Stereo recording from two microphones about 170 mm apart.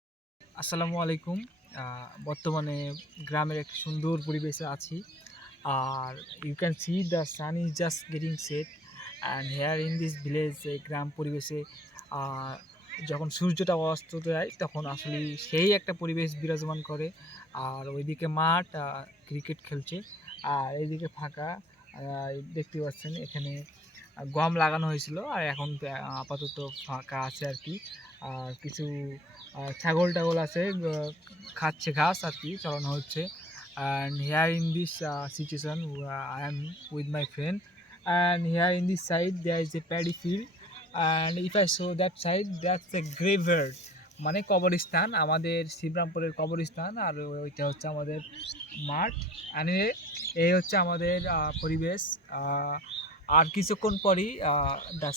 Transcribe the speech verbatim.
আসসালামু আলাইকুম। বর্তমানে গ্রামের এক সুন্দর পরিবেশে আছি, are you can see the sun is just getting set and here in this village. গ্রাম পরিবেশে যখন সূর্যটা অস্ত যায় তখন আসলে সেই একটা পরিবেশ বিরাজমান করে। আর ওইদিকে মাঠ, ক্রিকেট খেলছে, আর এইদিকে ফাঁকা দেখতে পাচ্ছেন। এখানে গম লাগানো হয়েছিল আর এখন আপাতত ফাঁকা আছে আর কি। আর কিছু ছাগল টাগল আছে, খাচ্ছে ঘাস আর কি, চালানো হচ্ছে। And here in this situation I am with my friend, and here in this side there is a paddy field, and if I show that side that's a গ্রেভয়ার্ড, মানে কবরস্থান, আমাদের শিবরামপুরের কবরস্থান। আর ওইটা হচ্ছে আমাদের মাঠ। অ্যান্ড এই হচ্ছে আমাদের পরিবেশ। আর কিছুক্ষণ পরই দ্য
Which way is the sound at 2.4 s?
10° left (ahead or behind).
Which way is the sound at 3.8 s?
35° left (ahead or behind).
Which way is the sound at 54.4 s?
35° left (ahead or behind).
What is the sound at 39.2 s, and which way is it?
Speech, 20° left (ahead or behind).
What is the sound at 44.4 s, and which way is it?
Speech, 60° left (ahead or behind).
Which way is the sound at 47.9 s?
45° left (ahead or behind).